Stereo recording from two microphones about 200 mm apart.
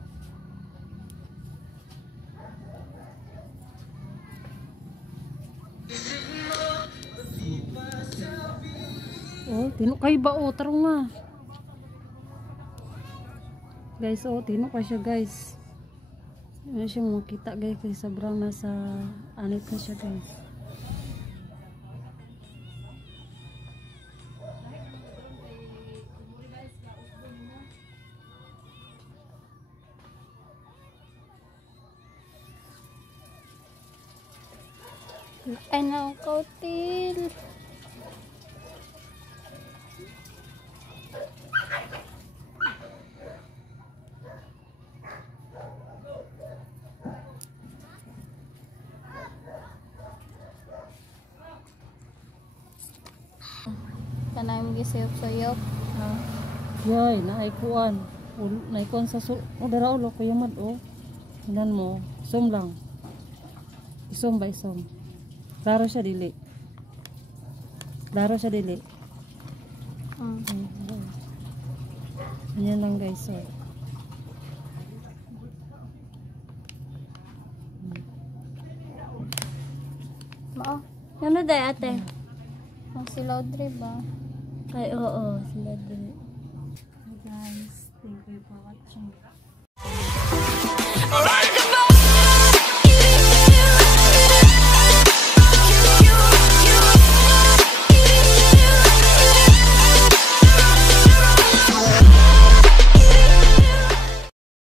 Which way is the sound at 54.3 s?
20° left (ahead or behind).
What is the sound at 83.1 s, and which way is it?
A child's voice, 20° left (ahead or behind).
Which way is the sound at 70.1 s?
20° right (ahead or behind).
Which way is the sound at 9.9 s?
5° left (ahead or behind).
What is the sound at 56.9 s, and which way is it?
Speech, 20° right (ahead or behind).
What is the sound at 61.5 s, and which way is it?
Speech, 25° right (ahead or behind).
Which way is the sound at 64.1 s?
25° right (ahead or behind).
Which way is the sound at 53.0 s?
5° left (ahead or behind).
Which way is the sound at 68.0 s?
35° right (ahead or behind).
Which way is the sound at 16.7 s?
Centre (ahead or behind).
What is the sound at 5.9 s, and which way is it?
Music, 55° left (ahead or behind).